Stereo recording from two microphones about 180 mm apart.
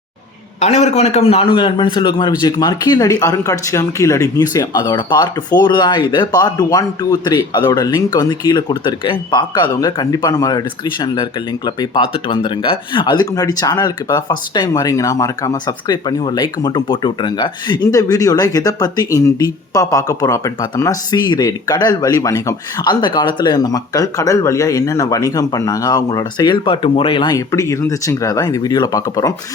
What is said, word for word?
அனைவருக்கும் வணக்கம். நான் உங்கள் நண்பன் செல்வகுமார் விஜயகுமார். கீழடி அருங்காட்சியகம், கீழடி மியூசியம் அதோட பார்ட் ஃபோர் தான் இது. பார்ட் ஒன் டூ த்ரீ அதோட லிங்க் வந்து கீழே கொடுத்துருக்கேன். பார்க்காதவங்க கண்டிப்பாக நம்ம டிஸ்கிரிப்ஷனில் இருக்க லிங்க்கில் போய் பார்த்துட்டு வந்துடுங்க. அதுக்கு முன்னாடி சேனலுக்கு இப்போ தான் ஃபஸ்ட் டைம் வரீங்கன்னா மறக்காமல் சப்ஸ்கிரைப் பண்ணி ஒரு லைக் மட்டும் போட்டு விட்ருங்க. இந்த வீடியோவில் எதை பற்றி இன் டீப்பாக பார்க்க போகிறோம் அப்படின்னு பார்த்தோம்னா, சீ ரேட், கடல் வழி வணிகம். அந்த காலத்தில் இருந்த மக்கள் கடல் வழியாக என்னென்ன வணிகம் பண்ணாங்க, அவங்களோட செயல்பாட்டு முறையெல்லாம் எப்படி இருந்துச்சுங்கிறதான் இந்த வீடியோவில் பார்க்க போகிறோம்.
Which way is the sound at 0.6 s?
40° left (ahead or behind).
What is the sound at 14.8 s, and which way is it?
Speech, 20° left (ahead or behind).